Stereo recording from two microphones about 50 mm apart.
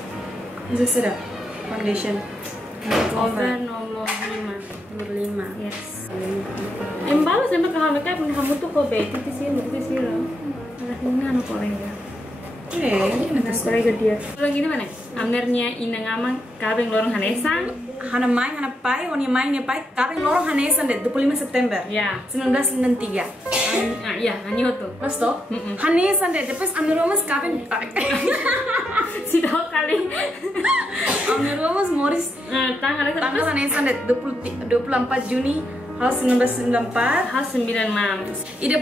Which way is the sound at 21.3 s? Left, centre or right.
Centre.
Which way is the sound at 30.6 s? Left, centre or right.
Right.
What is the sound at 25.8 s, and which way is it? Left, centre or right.
A woman's voice, right.